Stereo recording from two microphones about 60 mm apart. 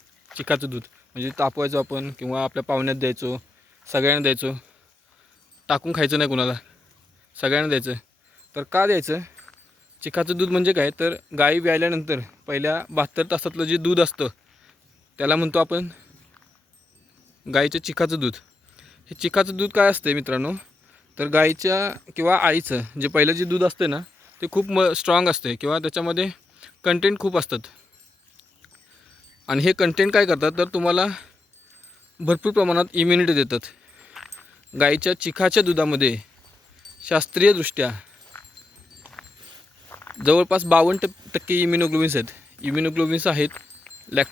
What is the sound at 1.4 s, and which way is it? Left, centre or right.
Speech, right.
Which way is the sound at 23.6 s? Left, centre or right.
Centre.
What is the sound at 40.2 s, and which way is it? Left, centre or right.
Speech, right.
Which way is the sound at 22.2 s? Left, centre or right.
Right.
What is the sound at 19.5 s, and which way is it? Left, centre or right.
Speech, right.